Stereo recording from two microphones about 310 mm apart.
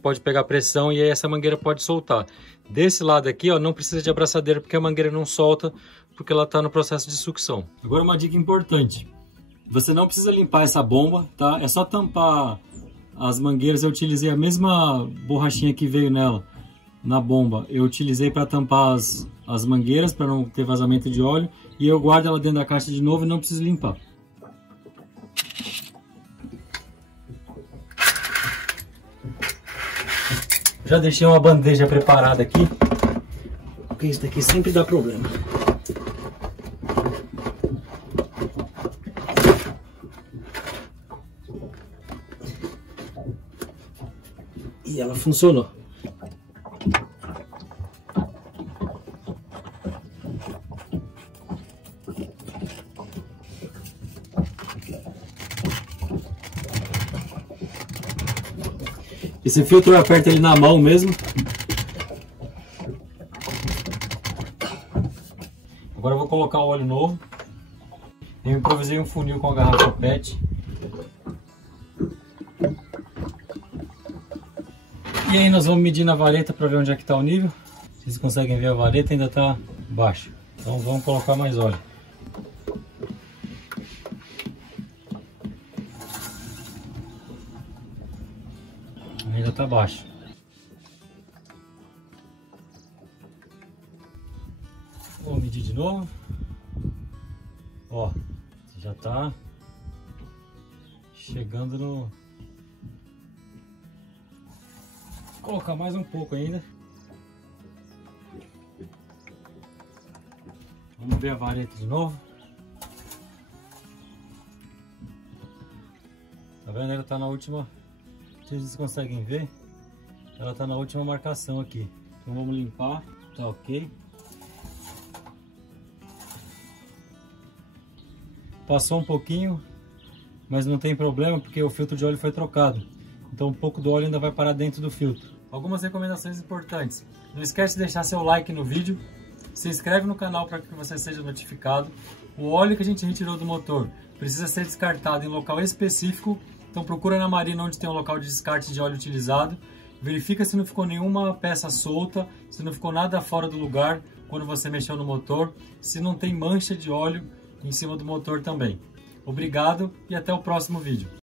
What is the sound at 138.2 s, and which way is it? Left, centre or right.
Speech, centre.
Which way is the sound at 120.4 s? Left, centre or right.
Right.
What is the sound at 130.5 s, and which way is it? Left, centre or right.
Speech, right.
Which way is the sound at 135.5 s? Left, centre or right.
Centre.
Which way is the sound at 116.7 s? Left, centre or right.
Right.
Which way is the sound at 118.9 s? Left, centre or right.
Right.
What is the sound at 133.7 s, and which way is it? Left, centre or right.
Speech, right.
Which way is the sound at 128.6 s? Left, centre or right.
Right.